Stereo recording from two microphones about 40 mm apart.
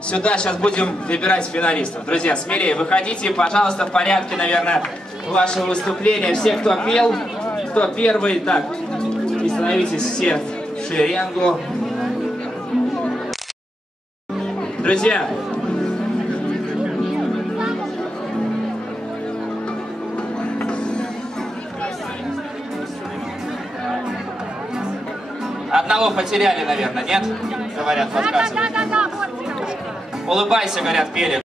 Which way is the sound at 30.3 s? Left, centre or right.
Centre.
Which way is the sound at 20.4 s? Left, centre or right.
Left.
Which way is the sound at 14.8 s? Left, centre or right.
Left.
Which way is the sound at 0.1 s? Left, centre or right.
Left.